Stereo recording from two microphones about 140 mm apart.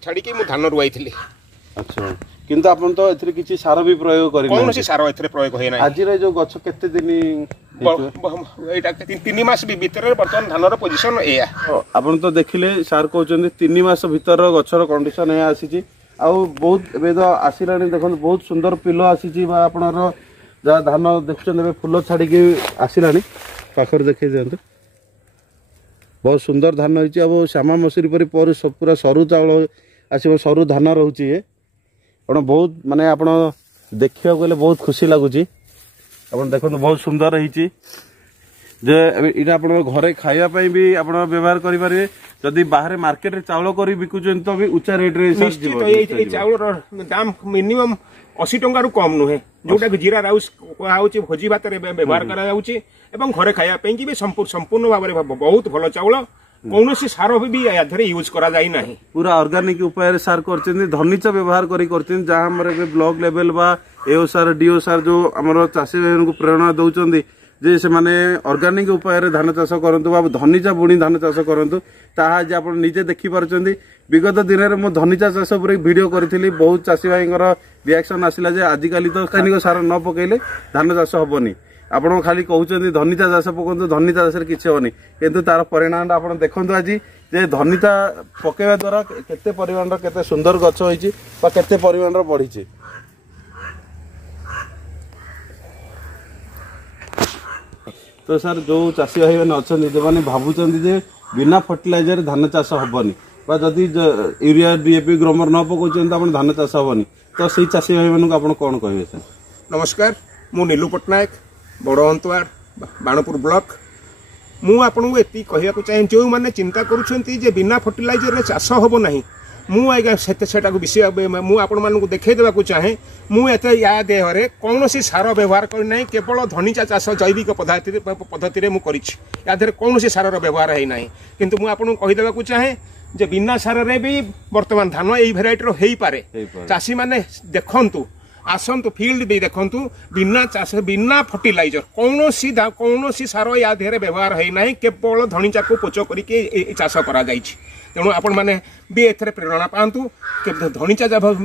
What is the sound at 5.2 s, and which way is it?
Speech, 10° left (ahead or behind).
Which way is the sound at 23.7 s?
85° right.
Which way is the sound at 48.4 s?
15° left (ahead or behind).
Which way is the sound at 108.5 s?
20° right (ahead or behind).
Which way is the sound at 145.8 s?
5° left (ahead or behind).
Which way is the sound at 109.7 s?
25° left (ahead or behind).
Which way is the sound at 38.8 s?
15° right (ahead or behind).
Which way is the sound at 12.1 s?
45° right (ahead or behind).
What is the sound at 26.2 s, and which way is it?
A man's voice, 90° right.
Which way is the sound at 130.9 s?
10° left (ahead or behind).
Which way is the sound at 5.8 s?
35° right (ahead or behind).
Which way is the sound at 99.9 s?
5° left (ahead or behind).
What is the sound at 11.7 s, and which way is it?
Speech, 15° right (ahead or behind).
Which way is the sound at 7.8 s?
10° left (ahead or behind).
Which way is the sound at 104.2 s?
20° right (ahead or behind).